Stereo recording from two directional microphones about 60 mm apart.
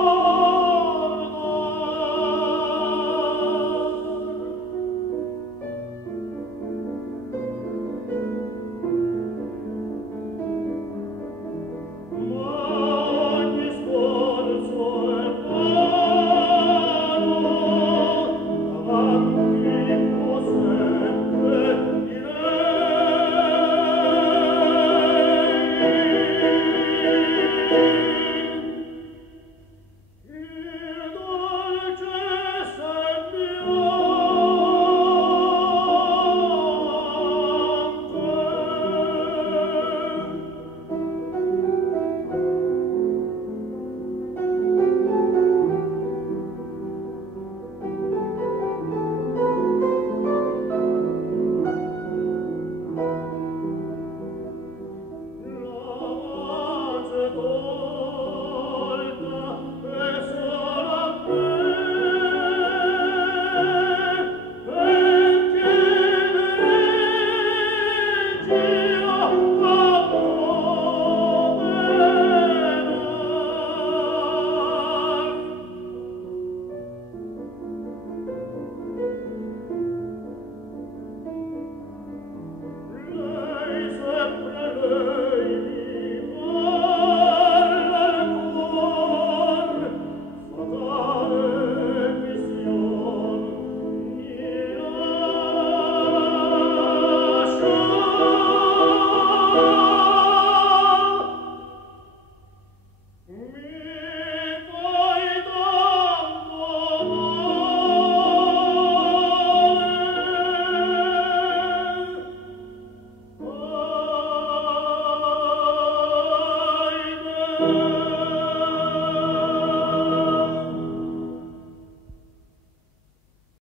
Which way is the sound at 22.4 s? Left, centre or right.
Left.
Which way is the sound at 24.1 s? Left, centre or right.
Left.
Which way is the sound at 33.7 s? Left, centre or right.
Left.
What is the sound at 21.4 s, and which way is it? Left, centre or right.
Music, left.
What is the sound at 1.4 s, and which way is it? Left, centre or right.
Music, left.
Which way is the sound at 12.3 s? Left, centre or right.
Left.